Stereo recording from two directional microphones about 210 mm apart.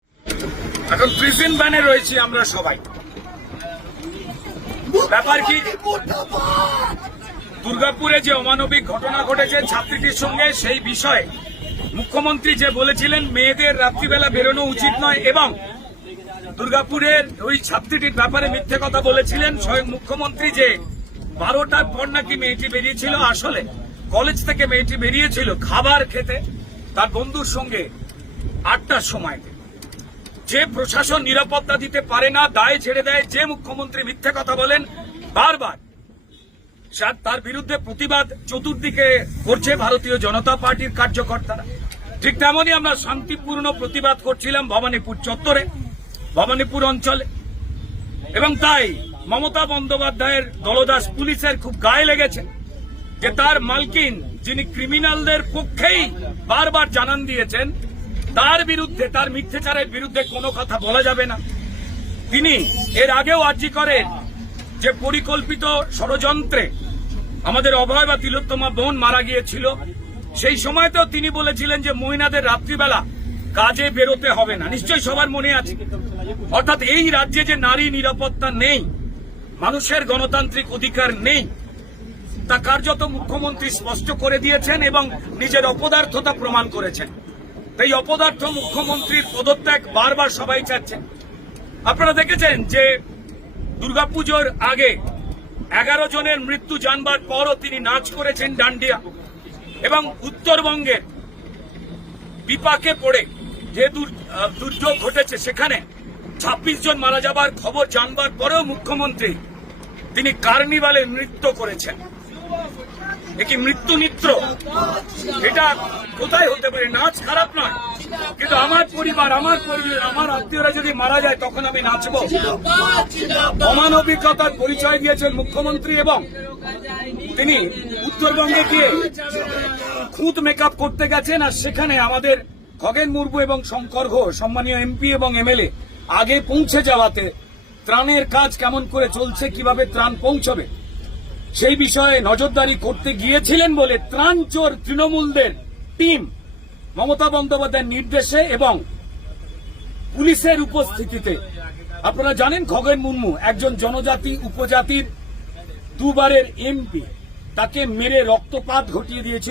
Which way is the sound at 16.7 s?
15° left (ahead or behind).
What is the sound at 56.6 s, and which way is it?
A man's voice, 10° left (ahead or behind).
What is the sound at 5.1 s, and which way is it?
A man's voice, 10° left (ahead or behind).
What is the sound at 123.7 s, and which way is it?
A man's voice, 15° left (ahead or behind).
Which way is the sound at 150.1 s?
20° left (ahead or behind).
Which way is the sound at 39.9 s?
10° left (ahead or behind).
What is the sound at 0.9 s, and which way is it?
A man's voice, centre (ahead or behind).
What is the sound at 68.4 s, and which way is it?
A man's voice, 10° left (ahead or behind).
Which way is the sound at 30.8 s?
15° left (ahead or behind).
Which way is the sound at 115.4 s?
15° left (ahead or behind).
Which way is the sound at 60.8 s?
15° left (ahead or behind).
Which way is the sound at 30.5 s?
Centre (ahead or behind).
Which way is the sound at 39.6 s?
Centre (ahead or behind).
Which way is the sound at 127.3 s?
20° left (ahead or behind).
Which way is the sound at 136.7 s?
20° left (ahead or behind).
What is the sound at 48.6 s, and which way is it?
A man's voice, 10° left (ahead or behind).